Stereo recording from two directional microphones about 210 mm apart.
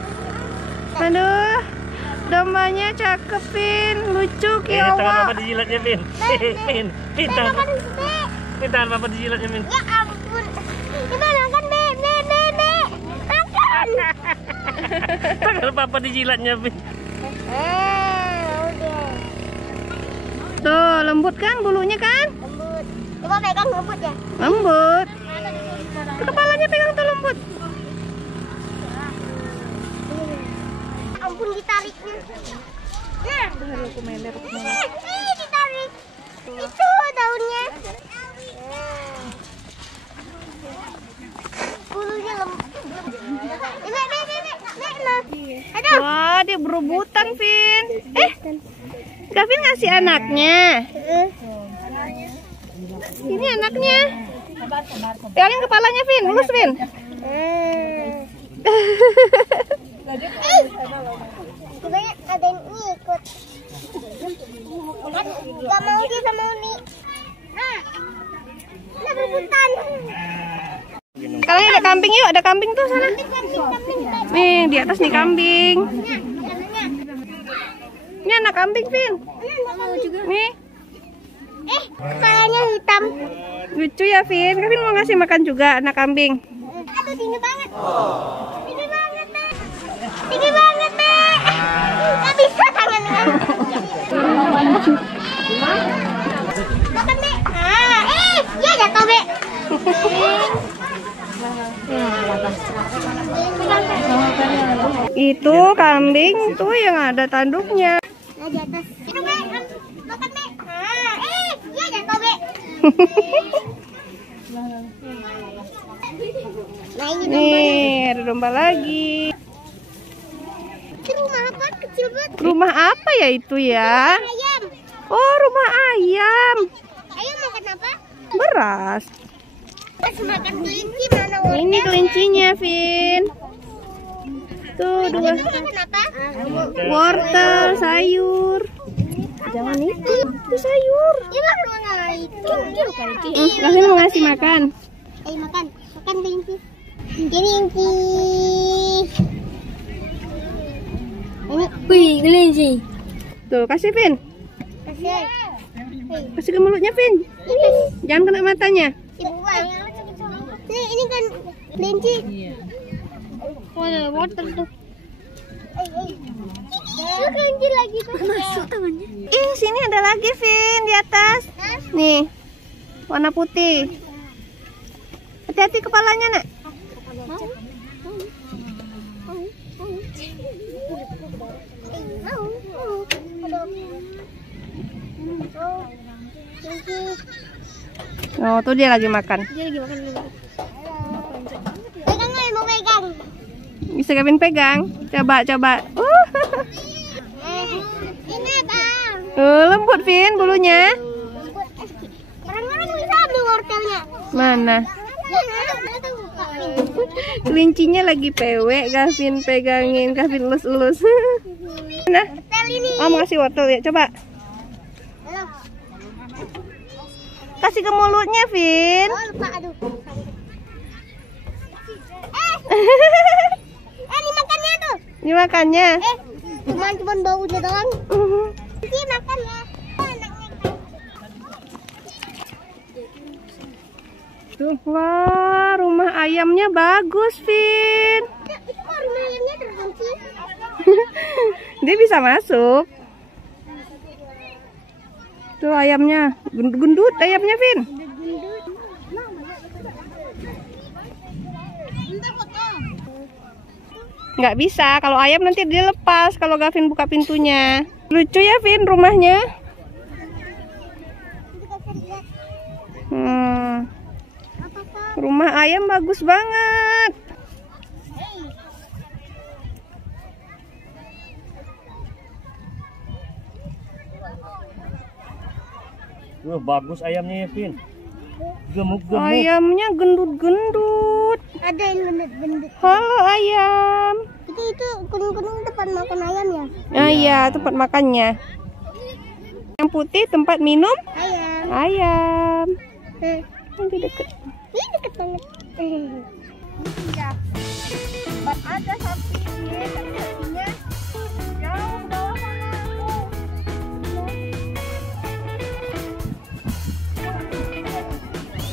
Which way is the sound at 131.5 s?
5° left (ahead or behind).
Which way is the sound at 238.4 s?
50° right (ahead or behind).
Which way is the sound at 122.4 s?
5° right (ahead or behind).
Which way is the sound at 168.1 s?
55° right (ahead or behind).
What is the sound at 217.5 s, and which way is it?
Speech, 5° left (ahead or behind).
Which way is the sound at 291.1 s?
50° right (ahead or behind).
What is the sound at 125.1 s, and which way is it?
Speech, 10° right (ahead or behind).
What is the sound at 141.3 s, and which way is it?
A child's voice, 50° left (ahead or behind).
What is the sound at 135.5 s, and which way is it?
A child's voice, 35° right (ahead or behind).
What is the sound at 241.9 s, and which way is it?
Speech, 10° right (ahead or behind).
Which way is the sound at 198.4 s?
45° right (ahead or behind).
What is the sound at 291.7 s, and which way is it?
Speech, 5° right (ahead or behind).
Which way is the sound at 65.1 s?
25° right (ahead or behind).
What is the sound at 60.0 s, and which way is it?
Speech, 20° right (ahead or behind).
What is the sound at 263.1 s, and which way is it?
Sheep, 10° right (ahead or behind).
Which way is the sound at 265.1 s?
10° right (ahead or behind).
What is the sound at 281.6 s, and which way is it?
A child's voice, 55° right (ahead or behind).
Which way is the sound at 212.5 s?
10° right (ahead or behind).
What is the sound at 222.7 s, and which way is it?
Speech, 5° left (ahead or behind).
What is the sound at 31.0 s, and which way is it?
Music, 5° left (ahead or behind).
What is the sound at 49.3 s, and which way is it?
Speech, 5° right (ahead or behind).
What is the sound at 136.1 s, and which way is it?
A child's voice, 45° left (ahead or behind).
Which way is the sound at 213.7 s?
5° left (ahead or behind).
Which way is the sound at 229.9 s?
10° right (ahead or behind).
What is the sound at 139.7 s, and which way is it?
A child's voice, 30° left (ahead or behind).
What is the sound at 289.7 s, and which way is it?
Speech, centre (ahead or behind).